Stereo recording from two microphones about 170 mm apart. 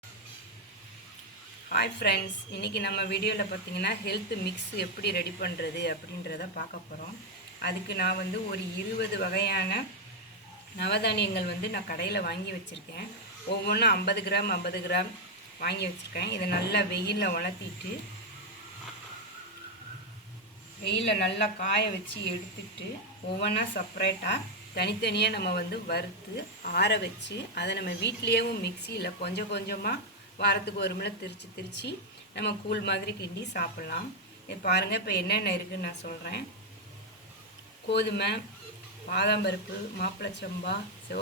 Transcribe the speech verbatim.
Hi friends, இன்றைக்கி நம்ம வீடியோவில் பார்த்திங்கன்னா ஹெல்த் மிக்ஸ் எப்படி ரெடி பண்ணுறது அப்படின்றத பார்க்க போகிறோம். அதுக்கு நான் வந்து ஒரு இருபது வகையான நவதானியங்கள் வந்து நான் கடையில் வாங்கி வச்சுருக்கேன். ஒவ்வொன்றும் ஐம்பது கிராம் ஐம்பது கிராம் வாங்கி வச்சுருக்கேன். இதை நல்லா வெயிலில் உலர்த்திட்டு வெயிலில் நல்லா காய வச்சு எடுத்துட்டு ஒவ்வொன்றா செப்பரேட்டாக தனித்தனியாக நம்ம வந்து வறுத்து ஆற வச்சு அதை நம்ம வீட்லேயும் மிக்சியில் கொஞ்சம் கொஞ்சமாக வாரத்துக்கு ஒரு முறை திரித்து திரித்து நம்ம கூழ் மாதிரி கிண்டி சாப்பிட்லாம். இது பாருங்கள், இப்போ என்னென்ன இருக்குதுன்னு நான் சொல்கிறேன். கோதுமை, பாதாம் பருப்பு, மாப்பிளை சம்பா, சிவ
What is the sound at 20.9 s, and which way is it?
A woman's voice, 90° left.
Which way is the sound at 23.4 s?
75° left (ahead or behind).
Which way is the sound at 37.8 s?
85° left.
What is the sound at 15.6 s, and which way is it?
A woman's voice, 85° left.